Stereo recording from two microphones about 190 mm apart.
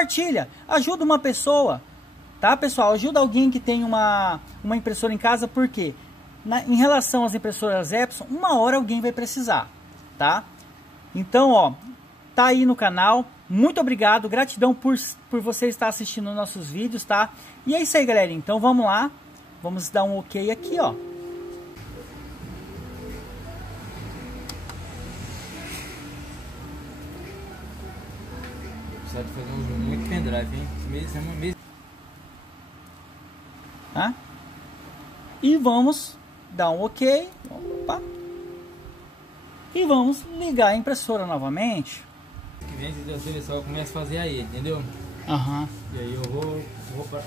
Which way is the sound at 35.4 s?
25° left (ahead or behind).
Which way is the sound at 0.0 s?
15° left (ahead or behind).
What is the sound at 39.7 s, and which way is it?
A woman's voice, 30° left (ahead or behind).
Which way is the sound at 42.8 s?
55° right (ahead or behind).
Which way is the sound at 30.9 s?
60° right (ahead or behind).